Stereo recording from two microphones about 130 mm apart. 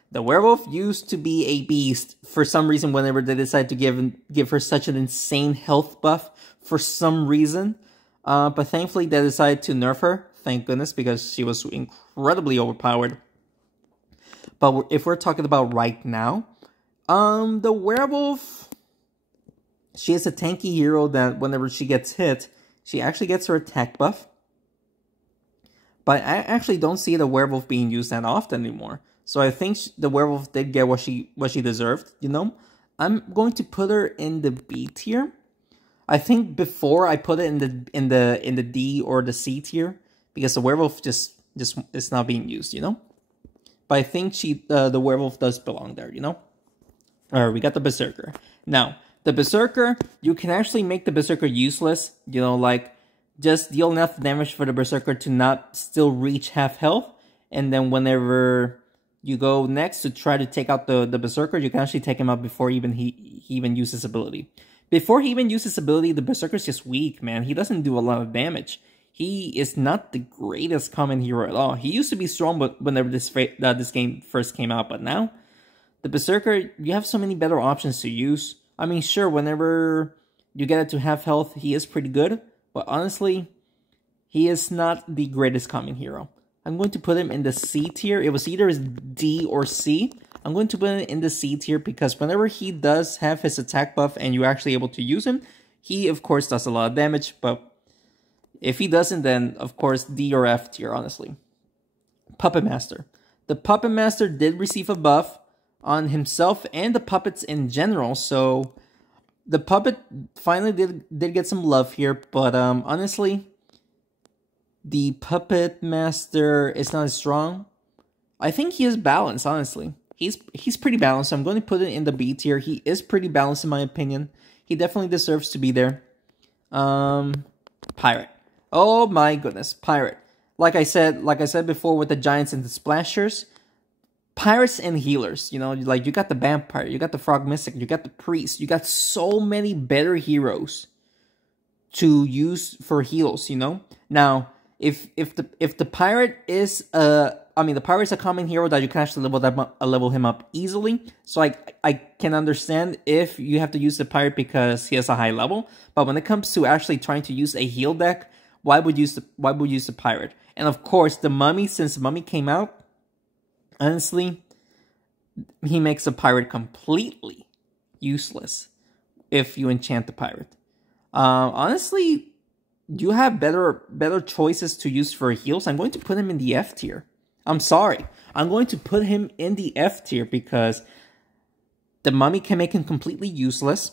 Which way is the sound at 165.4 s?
15° left (ahead or behind).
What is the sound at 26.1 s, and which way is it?
Speech, 20° left (ahead or behind).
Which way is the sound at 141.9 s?
20° left (ahead or behind).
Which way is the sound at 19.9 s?
20° left (ahead or behind).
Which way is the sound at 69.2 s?
15° left (ahead or behind).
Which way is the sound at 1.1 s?
20° left (ahead or behind).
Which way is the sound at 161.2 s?
20° left (ahead or behind).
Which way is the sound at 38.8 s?
60° left (ahead or behind).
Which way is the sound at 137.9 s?
15° left (ahead or behind).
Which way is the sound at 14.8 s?
20° left (ahead or behind).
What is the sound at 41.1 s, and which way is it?
Speech, 55° left (ahead or behind).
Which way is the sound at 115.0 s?
15° left (ahead or behind).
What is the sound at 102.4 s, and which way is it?
Speech, 10° left (ahead or behind).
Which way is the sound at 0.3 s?
20° left (ahead or behind).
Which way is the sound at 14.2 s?
15° left (ahead or behind).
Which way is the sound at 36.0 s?
20° left (ahead or behind).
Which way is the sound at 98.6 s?
10° left (ahead or behind).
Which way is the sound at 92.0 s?
15° left (ahead or behind).